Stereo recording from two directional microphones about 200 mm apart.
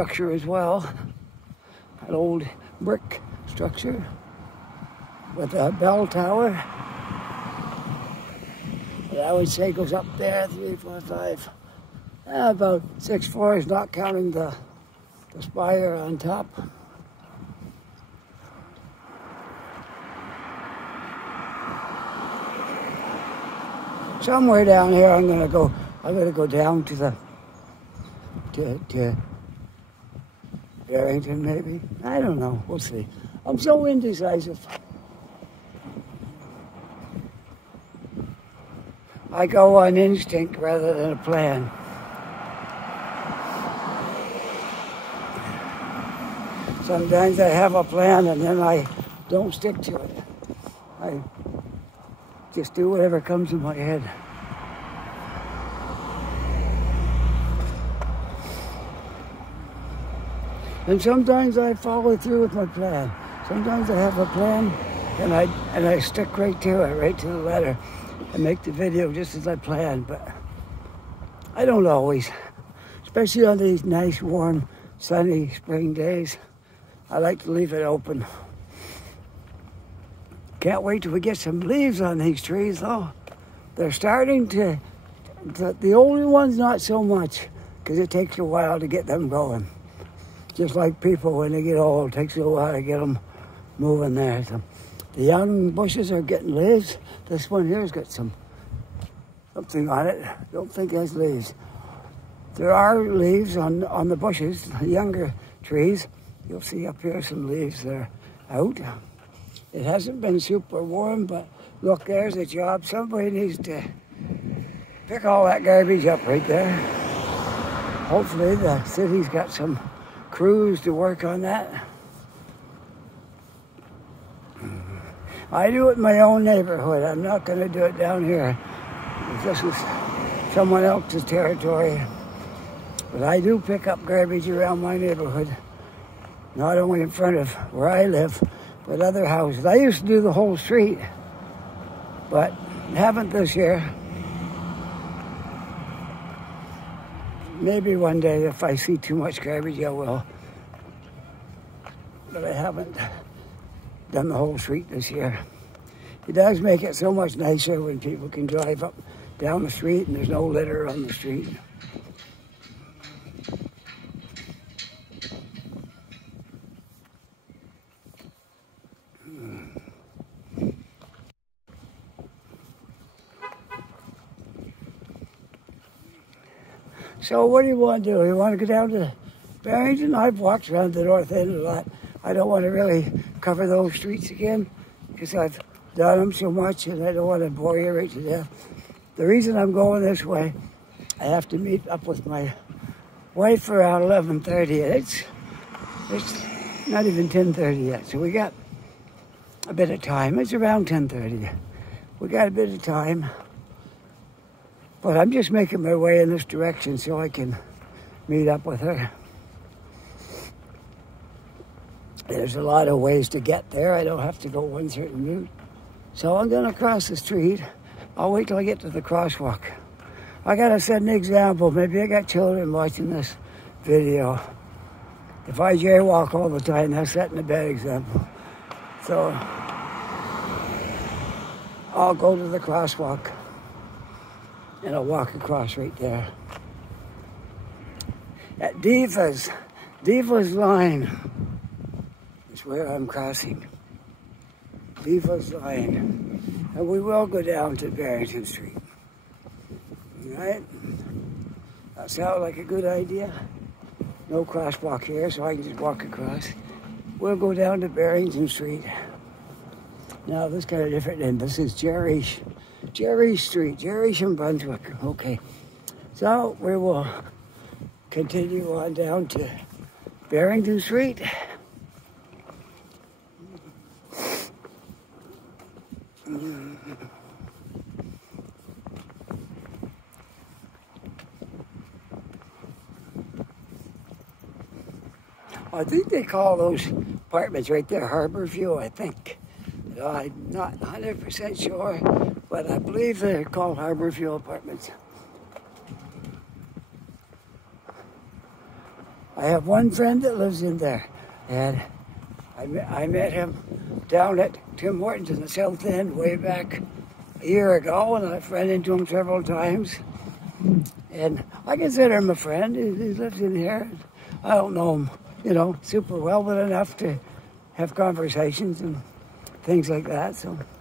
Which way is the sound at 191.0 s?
20° right (ahead or behind).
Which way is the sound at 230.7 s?
45° left (ahead or behind).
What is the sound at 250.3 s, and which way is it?
Speech, 15° right (ahead or behind).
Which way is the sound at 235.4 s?
30° right (ahead or behind).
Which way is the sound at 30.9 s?
20° right (ahead or behind).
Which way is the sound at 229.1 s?
10° right (ahead or behind).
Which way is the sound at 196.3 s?
45° left (ahead or behind).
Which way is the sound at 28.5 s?
25° right (ahead or behind).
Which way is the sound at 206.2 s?
10° right (ahead or behind).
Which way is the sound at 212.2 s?
15° right (ahead or behind).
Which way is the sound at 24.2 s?
20° right (ahead or behind).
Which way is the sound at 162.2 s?
55° right (ahead or behind).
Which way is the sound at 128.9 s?
10° left (ahead or behind).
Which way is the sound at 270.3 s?
10° right (ahead or behind).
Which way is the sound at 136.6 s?
15° right (ahead or behind).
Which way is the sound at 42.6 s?
10° left (ahead or behind).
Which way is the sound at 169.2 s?
15° right (ahead or behind).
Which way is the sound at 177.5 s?
20° right (ahead or behind).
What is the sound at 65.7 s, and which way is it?
Speech, centre (ahead or behind).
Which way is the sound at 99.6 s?
15° right (ahead or behind).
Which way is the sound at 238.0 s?
10° right (ahead or behind).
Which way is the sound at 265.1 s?
25° right (ahead or behind).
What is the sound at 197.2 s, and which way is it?
Speech, 10° right (ahead or behind).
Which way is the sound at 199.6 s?
Centre (ahead or behind).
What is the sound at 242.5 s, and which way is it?
Speech, 15° right (ahead or behind).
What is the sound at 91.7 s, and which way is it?
Speech, 10° right (ahead or behind).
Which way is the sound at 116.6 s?
45° left (ahead or behind).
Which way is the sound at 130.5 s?
15° right (ahead or behind).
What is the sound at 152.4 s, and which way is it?
Speech, 20° right (ahead or behind).